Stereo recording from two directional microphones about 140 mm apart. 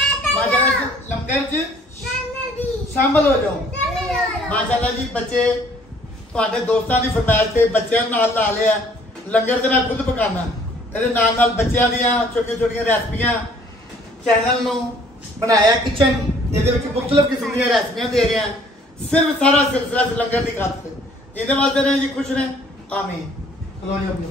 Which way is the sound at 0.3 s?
10° left (ahead or behind).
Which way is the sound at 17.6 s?
Centre (ahead or behind).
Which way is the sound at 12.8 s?
15° left (ahead or behind).